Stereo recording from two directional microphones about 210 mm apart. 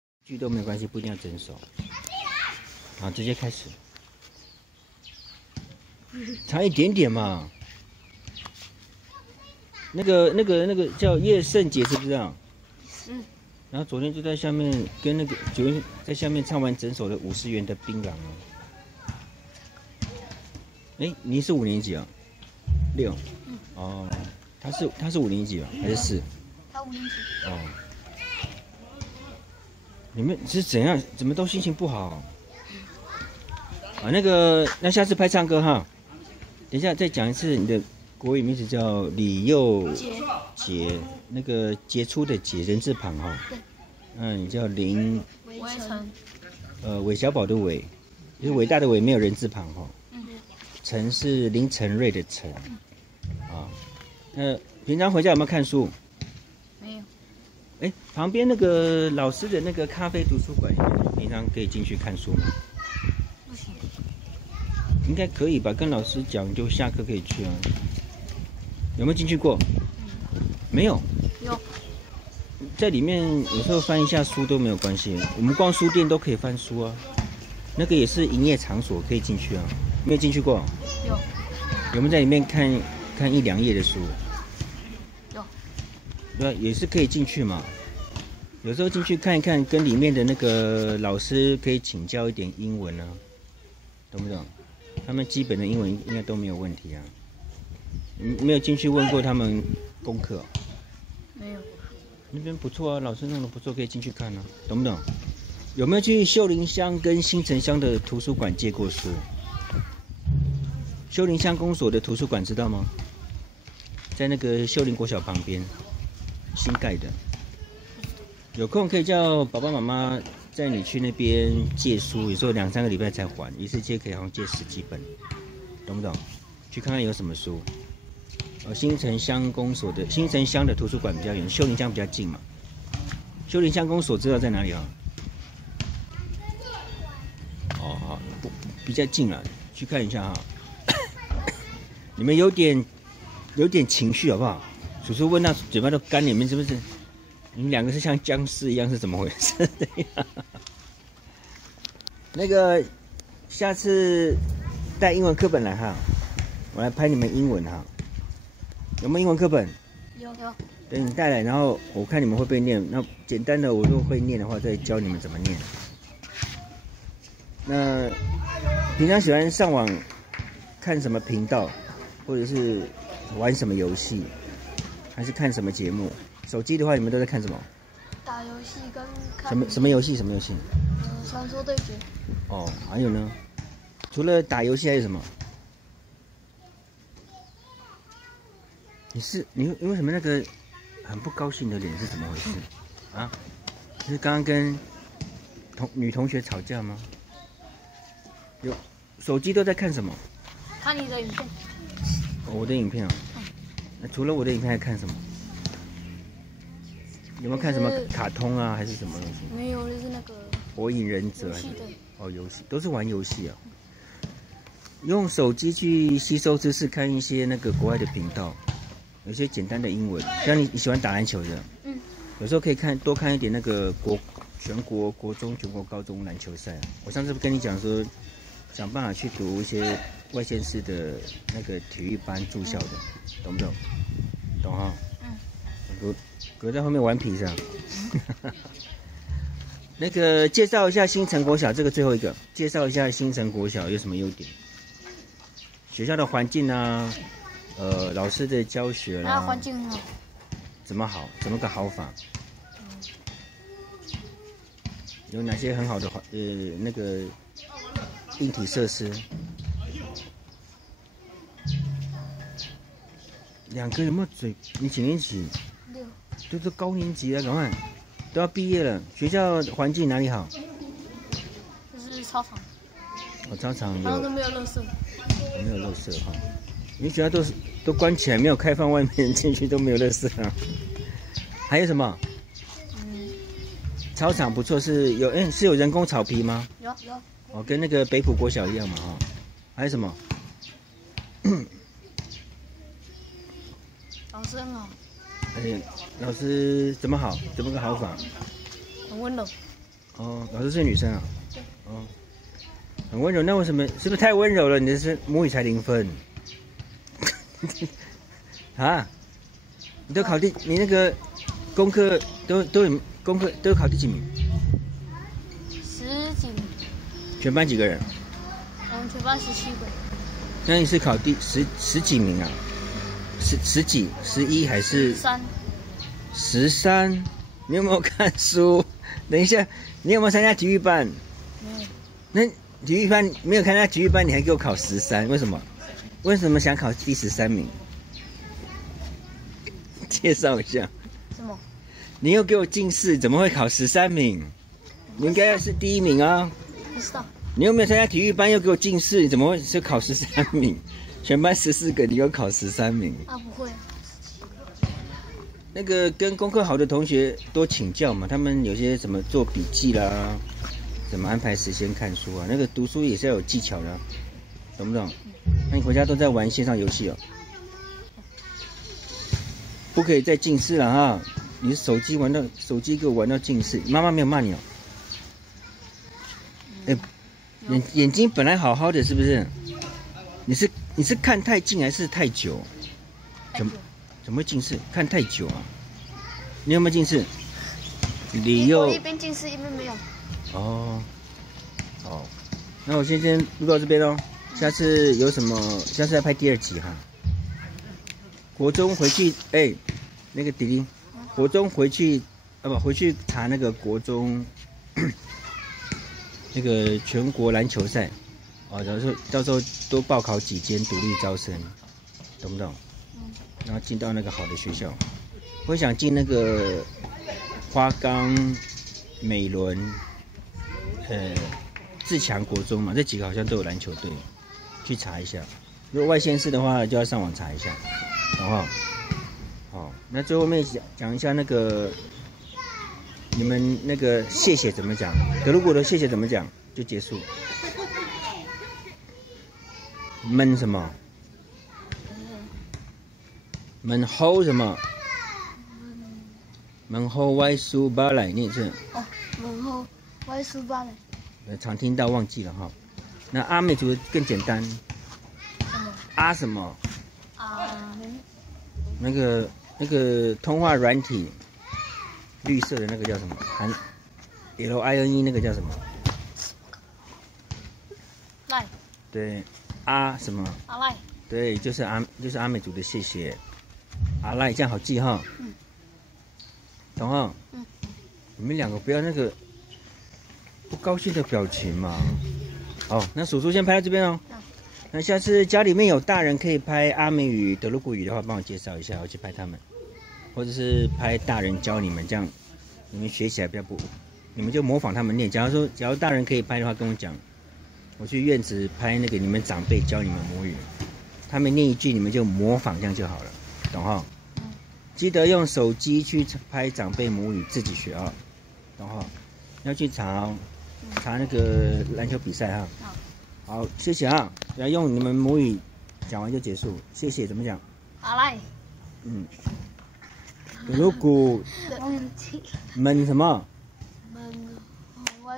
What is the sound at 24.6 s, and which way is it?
Speech, 10° right (ahead or behind).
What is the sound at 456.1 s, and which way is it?
Speech, 10° right (ahead or behind).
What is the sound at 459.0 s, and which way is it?
Speech, 15° right (ahead or behind).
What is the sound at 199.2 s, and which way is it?
Speech, 10° right (ahead or behind).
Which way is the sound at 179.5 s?
20° right (ahead or behind).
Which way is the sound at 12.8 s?
Centre (ahead or behind).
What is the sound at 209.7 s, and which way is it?
A woman's voice, 25° right (ahead or behind).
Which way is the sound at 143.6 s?
15° right (ahead or behind).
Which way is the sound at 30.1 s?
10° right (ahead or behind).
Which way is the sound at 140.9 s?
10° right (ahead or behind).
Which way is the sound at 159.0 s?
15° right (ahead or behind).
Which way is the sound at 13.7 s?
10° right (ahead or behind).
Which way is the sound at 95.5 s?
10° right (ahead or behind).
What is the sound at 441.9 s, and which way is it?
Children playing, 60° right (ahead or behind).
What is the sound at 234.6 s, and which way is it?
Speech, 15° right (ahead or behind).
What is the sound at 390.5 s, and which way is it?
Speech, 15° right (ahead or behind).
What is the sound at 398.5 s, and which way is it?
Speech, 15° right (ahead or behind).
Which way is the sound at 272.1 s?
20° right (ahead or behind).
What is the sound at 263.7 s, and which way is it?
Speech, 10° right (ahead or behind).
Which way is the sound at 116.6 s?
10° right (ahead or behind).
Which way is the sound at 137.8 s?
10° right (ahead or behind).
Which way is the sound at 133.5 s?
10° right (ahead or behind).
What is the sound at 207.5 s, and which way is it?
Speech, 10° right (ahead or behind).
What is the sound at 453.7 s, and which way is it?
Speech, 10° right (ahead or behind).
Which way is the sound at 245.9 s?
10° right (ahead or behind).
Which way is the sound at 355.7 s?
20° right (ahead or behind).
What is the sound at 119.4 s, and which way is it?
Speech, 20° right (ahead or behind).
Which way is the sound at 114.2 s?
10° right (ahead or behind).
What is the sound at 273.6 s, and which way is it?
Speech, 15° right (ahead or behind).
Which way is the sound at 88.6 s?
15° right (ahead or behind).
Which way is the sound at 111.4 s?
15° right (ahead or behind).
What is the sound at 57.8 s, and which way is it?
A man's voice, centre (ahead or behind).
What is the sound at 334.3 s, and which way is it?
Speech, 15° right (ahead or behind).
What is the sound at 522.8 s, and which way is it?
Speech, 15° right (ahead or behind).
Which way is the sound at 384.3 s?
20° right (ahead or behind).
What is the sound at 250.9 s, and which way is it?
Speech, 10° right (ahead or behind).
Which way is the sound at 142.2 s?
10° right (ahead or behind).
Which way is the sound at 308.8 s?
10° right (ahead or behind).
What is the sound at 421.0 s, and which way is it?
A child's voice, 20° right (ahead or behind).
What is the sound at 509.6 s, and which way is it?
Speech, 20° right (ahead or behind).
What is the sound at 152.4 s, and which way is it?
Speech, 15° right (ahead or behind).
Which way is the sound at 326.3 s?
20° right (ahead or behind).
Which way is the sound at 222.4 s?
20° right (ahead or behind).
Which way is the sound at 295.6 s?
10° right (ahead or behind).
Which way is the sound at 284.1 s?
15° right (ahead or behind).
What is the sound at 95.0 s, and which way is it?
Speech, 15° right (ahead or behind).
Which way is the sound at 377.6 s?
20° right (ahead or behind).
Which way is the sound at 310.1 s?
15° right (ahead or behind).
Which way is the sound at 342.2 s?
20° right (ahead or behind).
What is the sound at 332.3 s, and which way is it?
Speech, 20° right (ahead or behind).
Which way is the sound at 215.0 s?
15° right (ahead or behind).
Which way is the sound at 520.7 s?
15° right (ahead or behind).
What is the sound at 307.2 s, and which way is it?
Dog, 10° right (ahead or behind).